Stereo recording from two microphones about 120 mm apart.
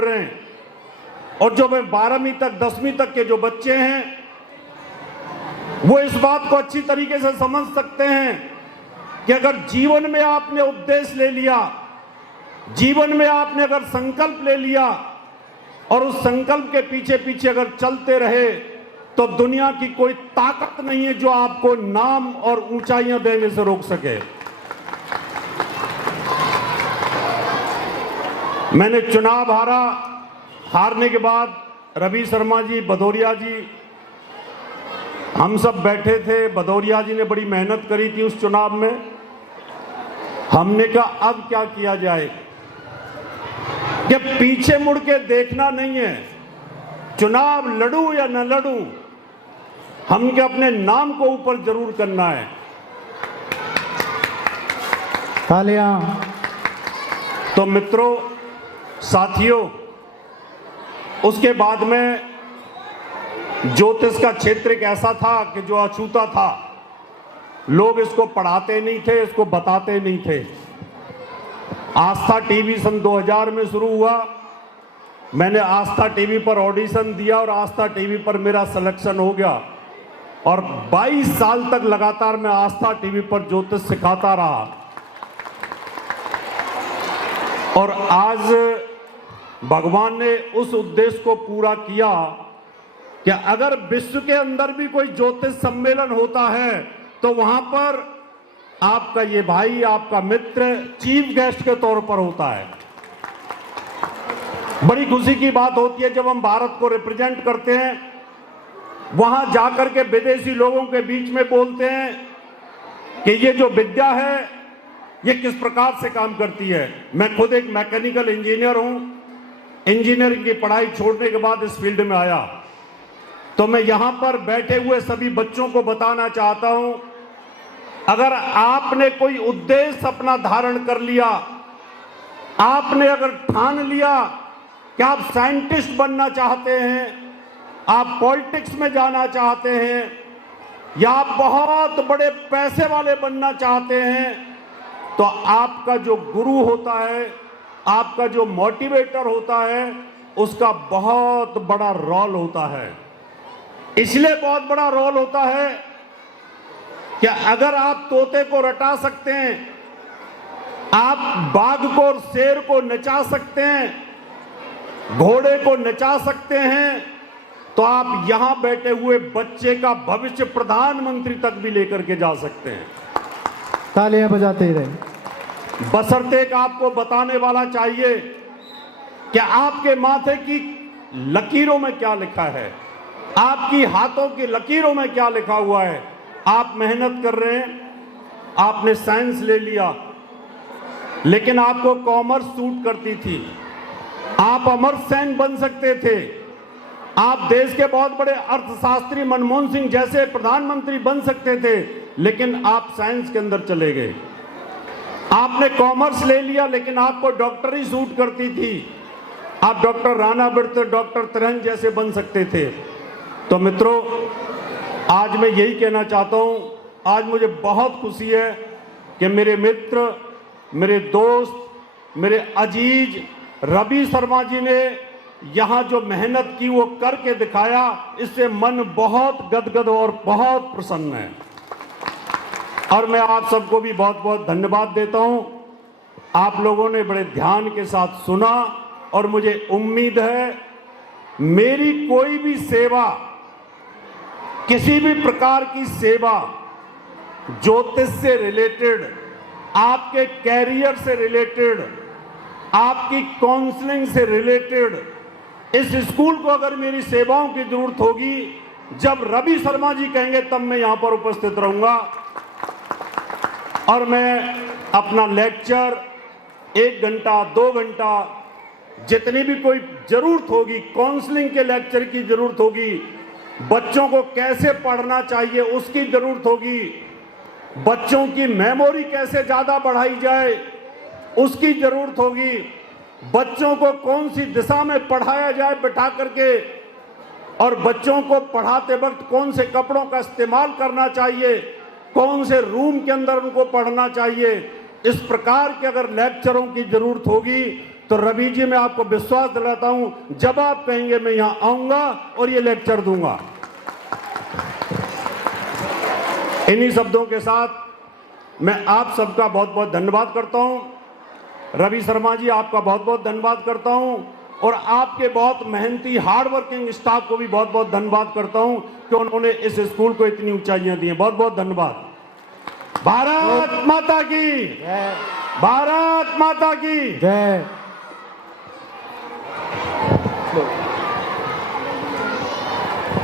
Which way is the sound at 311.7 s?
30° right (ahead or behind).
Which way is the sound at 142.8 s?
30° right (ahead or behind).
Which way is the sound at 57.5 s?
30° right (ahead or behind).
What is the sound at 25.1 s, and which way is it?
Run, 35° right (ahead or behind).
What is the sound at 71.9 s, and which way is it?
A man's voice, 35° right (ahead or behind).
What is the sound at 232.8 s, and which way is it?
A man's voice, 35° right (ahead or behind).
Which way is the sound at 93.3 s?
35° right (ahead or behind).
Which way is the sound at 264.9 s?
30° right (ahead or behind).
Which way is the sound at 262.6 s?
35° right (ahead or behind).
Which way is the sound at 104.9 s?
30° right (ahead or behind).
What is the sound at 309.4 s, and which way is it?
A man's voice, 35° right (ahead or behind).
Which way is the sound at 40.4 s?
35° right (ahead or behind).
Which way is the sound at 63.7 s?
30° right (ahead or behind).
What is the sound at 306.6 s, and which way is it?
A man's voice, 30° right (ahead or behind).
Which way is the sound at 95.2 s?
40° right (ahead or behind).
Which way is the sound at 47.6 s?
30° right (ahead or behind).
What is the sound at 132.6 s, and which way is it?
A man's voice, 15° right (ahead or behind).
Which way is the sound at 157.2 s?
30° right (ahead or behind).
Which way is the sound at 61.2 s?
30° right (ahead or behind).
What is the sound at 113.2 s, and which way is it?
A man's voice, 15° left (ahead or behind).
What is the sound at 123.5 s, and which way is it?
A man's voice, 30° left (ahead or behind).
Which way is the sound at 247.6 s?
30° right (ahead or behind).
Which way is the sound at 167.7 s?
35° right (ahead or behind).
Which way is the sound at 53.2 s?
30° right (ahead or behind).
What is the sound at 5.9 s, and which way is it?
A man's voice, 35° right (ahead or behind).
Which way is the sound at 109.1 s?
20° right (ahead or behind).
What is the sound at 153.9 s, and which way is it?
A man's voice, 35° right (ahead or behind).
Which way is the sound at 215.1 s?
35° right (ahead or behind).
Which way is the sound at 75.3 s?
30° right (ahead or behind).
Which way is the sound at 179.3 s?
35° right (ahead or behind).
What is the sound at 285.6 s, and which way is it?
A man's voice, 30° right (ahead or behind).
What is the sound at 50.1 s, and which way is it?
A man's voice, 30° right (ahead or behind).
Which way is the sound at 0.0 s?
30° right (ahead or behind).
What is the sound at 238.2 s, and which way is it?
A man's voice, 30° right (ahead or behind).